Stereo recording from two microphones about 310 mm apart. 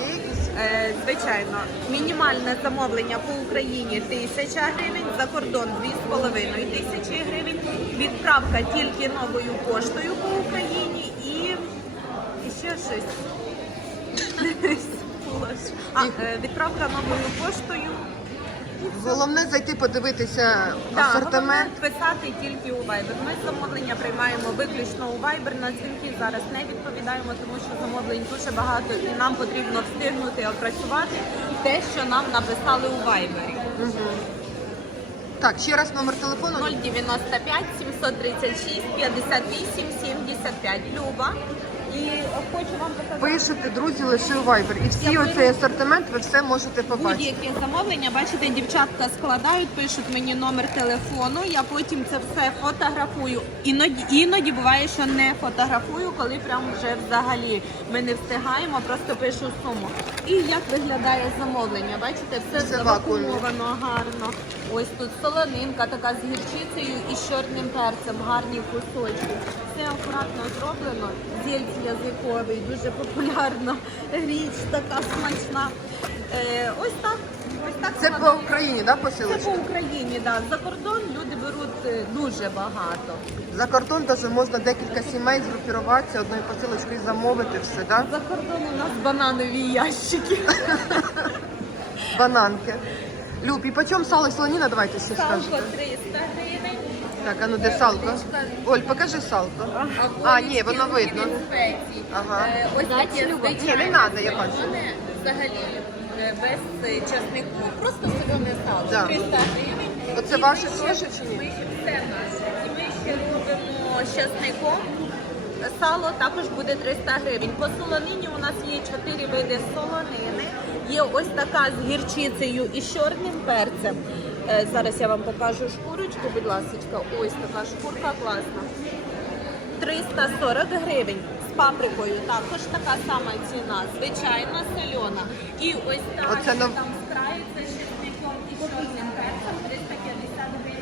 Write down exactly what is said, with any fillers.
Звичайно, мінімальне замовлення по Україні тисяча гривень, за кордон дві з половиною тисячі гривень, відправка тільки новою поштою по Україні і, і ще щось. А, відправка новою поштою. Головне зайти подивитися асортимент. Так, писати тільки у Viber. Ми замовлення приймаємо виключно у Viber. На дзвінки зараз не відповідаємо, тому що замовлень дуже багато і нам потрібно встигнути опрацювати те, що нам написали у Viber. Угу. Так, ще раз номер телефону. нуль дев'яносто п'ять сімсот тридцять шість п'ятдесят вісім сімдесят п'ять. Люба. І хочу вам показати. Пишете, друзі, лише у Viber. І всі оцей асортимент ви все можете побачити. Будь-яке замовлення, бачите, дівчатка складають, пишуть мені номер телефону, я потім це все фотографую. Іноді, іноді буває, що не фотографую, коли прям вже взагалі ми не встигаємо, просто пишу суму. І як виглядає замовлення, бачите, все завакуумовано гарно. Ось тут солонинка така з гірчицею і з чорним перцем, гарні кусочки. Все акуратно зроблено. Зельць язиковий, дуже популярна річ, така смачна. Е, ось так. Ось так це складає. По Україні, да, посилочка? Це по Україні, да. За кордон люди беруть дуже багато. За кордон теж можна декілька сімей згрупіруватися, одною посилочкою замовити все, да? За кордон у нас бананові ящики. Бананки. Люб, і по чому сало і солоніна, давайте ще скажете. Салко триста гривень. Так, а ну де салко? Оль, покажи салко. А, а ні, воно видно. Ага. Ось такі ні, не треба, я бачу. Взагалі без часнику. Просто солене сало. Да. триста гривень. Оце ваше теж чи ні? Це наше. І ми ще робимо з часником. Сало також буде триста гривень. По солонині у нас є чотири види солонини. Є ось така з гірчицею і з чорним перцем. Зараз я вам покажу шкурочку, будь ласка. Ось така шкурка класна. триста сорок гривень. З паприкою також така сама ціна. Звичайно, сольона. І ось так, там з краю, це з чесником і з чорним перцем.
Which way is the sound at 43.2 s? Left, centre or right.
Centre.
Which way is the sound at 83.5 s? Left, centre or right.
Centre.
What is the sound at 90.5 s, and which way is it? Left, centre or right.
Speech, centre.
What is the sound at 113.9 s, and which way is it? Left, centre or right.
Speech, left.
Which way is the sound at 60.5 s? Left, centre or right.
Centre.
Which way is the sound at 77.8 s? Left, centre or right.
Centre.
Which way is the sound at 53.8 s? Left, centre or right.
Left.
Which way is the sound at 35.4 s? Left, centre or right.
Centre.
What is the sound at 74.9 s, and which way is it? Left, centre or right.
Speech, centre.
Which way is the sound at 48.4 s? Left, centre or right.
Centre.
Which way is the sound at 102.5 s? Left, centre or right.
Left.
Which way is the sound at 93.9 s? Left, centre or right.
Centre.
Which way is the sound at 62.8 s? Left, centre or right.
Centre.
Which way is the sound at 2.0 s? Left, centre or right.
Centre.